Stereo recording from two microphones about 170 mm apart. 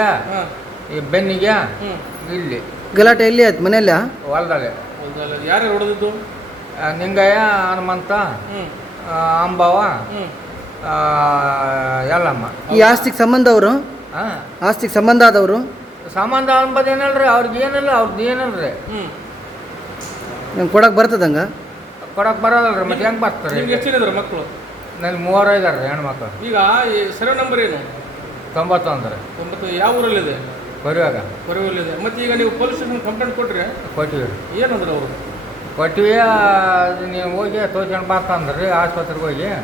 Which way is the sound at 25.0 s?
5° right (ahead or behind).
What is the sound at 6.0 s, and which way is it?
Speech, 50° right (ahead or behind).